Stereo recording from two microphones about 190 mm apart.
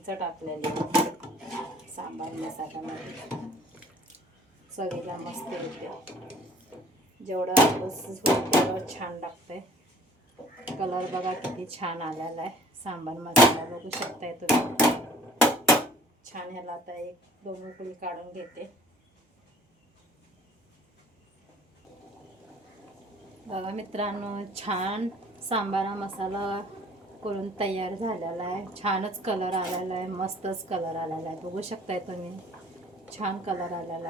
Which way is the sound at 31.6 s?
35° right (ahead or behind).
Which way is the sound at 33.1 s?
35° right (ahead or behind).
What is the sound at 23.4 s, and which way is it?
A woman's voice, 30° right (ahead or behind).